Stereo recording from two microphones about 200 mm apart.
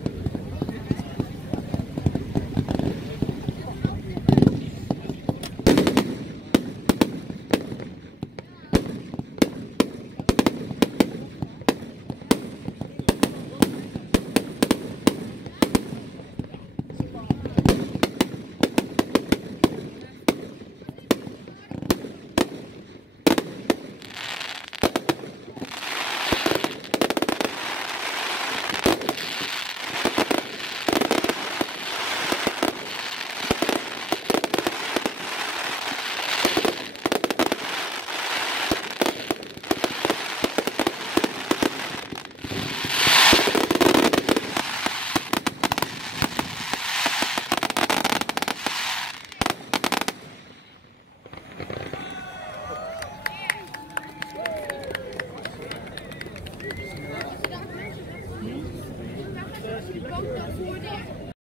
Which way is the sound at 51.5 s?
55° left (ahead or behind).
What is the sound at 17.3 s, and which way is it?
Fireworks, 5° left (ahead or behind).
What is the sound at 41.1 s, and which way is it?
Fireworks, centre (ahead or behind).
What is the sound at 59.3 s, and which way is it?
Vehicle, 45° left (ahead or behind).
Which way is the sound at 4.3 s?
5° left (ahead or behind).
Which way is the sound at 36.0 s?
5° left (ahead or behind).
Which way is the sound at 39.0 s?
5° left (ahead or behind).